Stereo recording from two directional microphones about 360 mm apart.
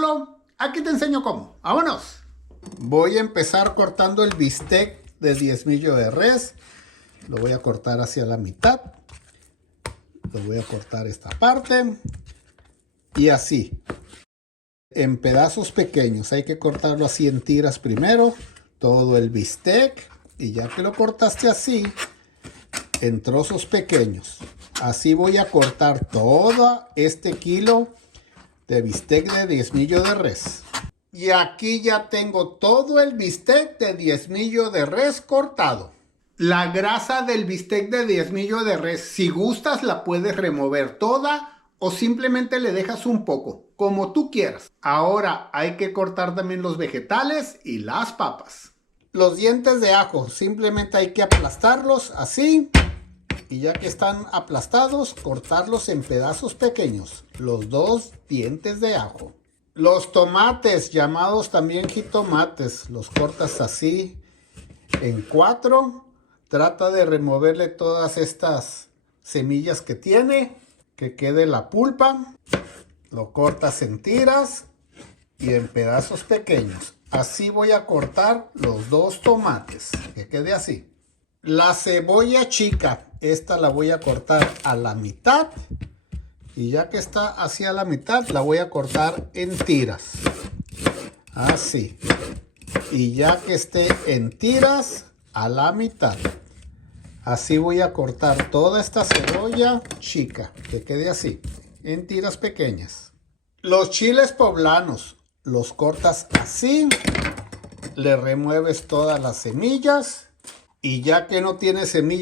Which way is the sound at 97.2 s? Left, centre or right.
Centre.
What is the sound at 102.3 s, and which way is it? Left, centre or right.
Speech, centre.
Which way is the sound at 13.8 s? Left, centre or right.
Centre.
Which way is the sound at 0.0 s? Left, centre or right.
Centre.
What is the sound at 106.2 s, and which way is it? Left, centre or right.
Speech, centre.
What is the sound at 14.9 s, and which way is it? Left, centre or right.
Speech, centre.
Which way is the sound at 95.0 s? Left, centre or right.
Centre.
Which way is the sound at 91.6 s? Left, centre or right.
Centre.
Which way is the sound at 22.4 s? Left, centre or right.
Centre.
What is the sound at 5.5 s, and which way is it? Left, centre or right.
Speech, centre.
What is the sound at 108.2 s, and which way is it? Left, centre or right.
Speech, centre.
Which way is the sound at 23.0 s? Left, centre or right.
Centre.